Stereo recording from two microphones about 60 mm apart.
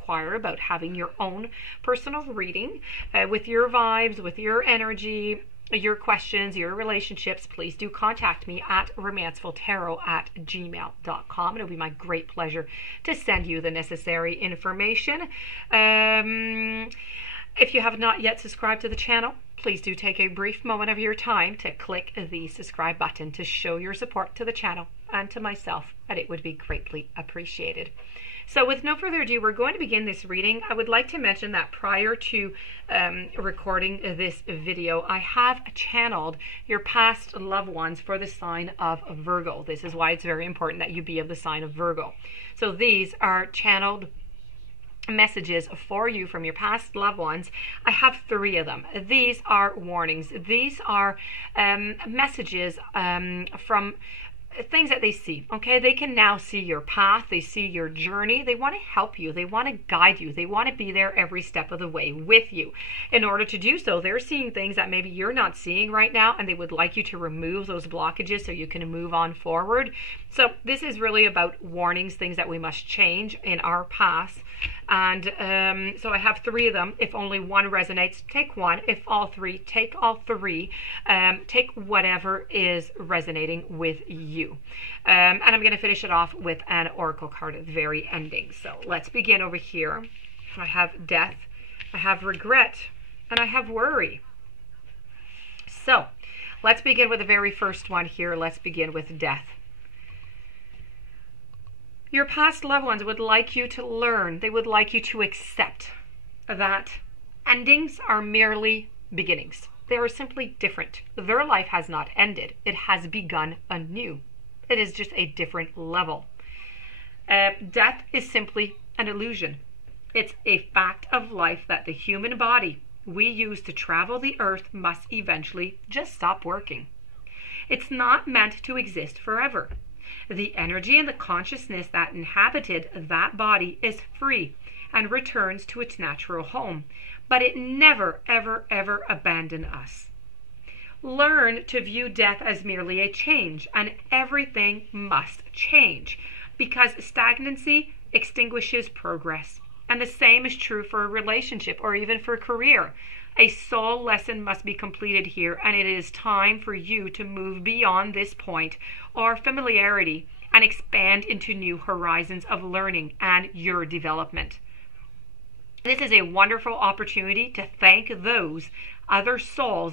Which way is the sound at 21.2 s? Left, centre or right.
Right.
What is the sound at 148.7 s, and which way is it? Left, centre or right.
A woman's voice, right.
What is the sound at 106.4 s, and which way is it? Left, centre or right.
A woman's voice, right.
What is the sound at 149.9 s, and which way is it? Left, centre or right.
A woman's voice, right.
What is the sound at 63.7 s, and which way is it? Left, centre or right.
A woman's voice, right.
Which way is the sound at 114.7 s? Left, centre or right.
Right.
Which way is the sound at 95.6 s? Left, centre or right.
Right.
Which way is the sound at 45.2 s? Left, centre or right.
Right.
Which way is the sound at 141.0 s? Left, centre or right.
Right.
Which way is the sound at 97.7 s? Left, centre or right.
Right.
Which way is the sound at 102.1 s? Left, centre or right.
Right.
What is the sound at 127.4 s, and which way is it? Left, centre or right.
Speech, right.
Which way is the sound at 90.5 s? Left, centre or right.
Right.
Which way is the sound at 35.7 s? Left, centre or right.
Right.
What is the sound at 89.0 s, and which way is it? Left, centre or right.
A woman's voice, right.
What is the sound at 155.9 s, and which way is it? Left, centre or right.
A woman's voice, right.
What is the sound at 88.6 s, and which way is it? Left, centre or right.
Speech, right.